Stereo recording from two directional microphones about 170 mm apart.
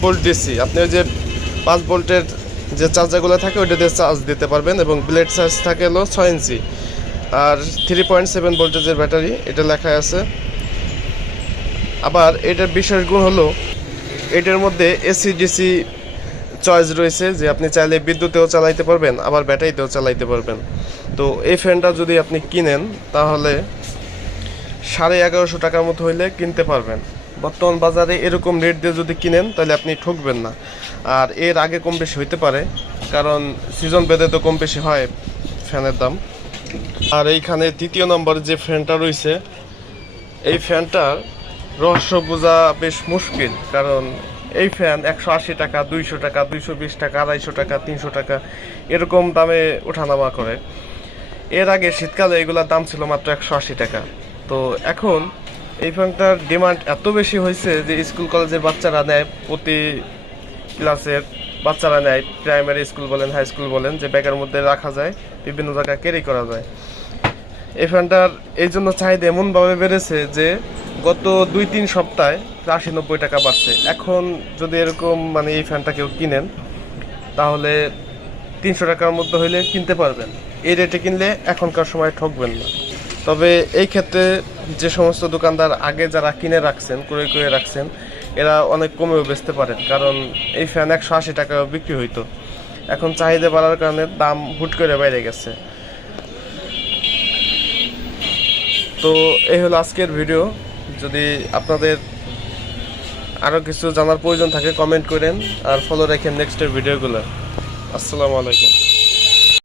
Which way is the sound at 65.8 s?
15° right (ahead or behind).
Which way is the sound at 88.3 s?
5° right (ahead or behind).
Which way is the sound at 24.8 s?
Centre (ahead or behind).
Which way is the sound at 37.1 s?
10° right (ahead or behind).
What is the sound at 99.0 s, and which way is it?
A man's voice, 5° right (ahead or behind).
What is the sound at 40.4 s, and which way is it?
Speech, 10° right (ahead or behind).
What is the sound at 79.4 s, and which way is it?
A man's voice, 15° right (ahead or behind).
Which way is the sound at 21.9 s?
15° right (ahead or behind).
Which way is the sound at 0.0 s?
Centre (ahead or behind).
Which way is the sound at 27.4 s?
15° right (ahead or behind).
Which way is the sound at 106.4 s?
5° right (ahead or behind).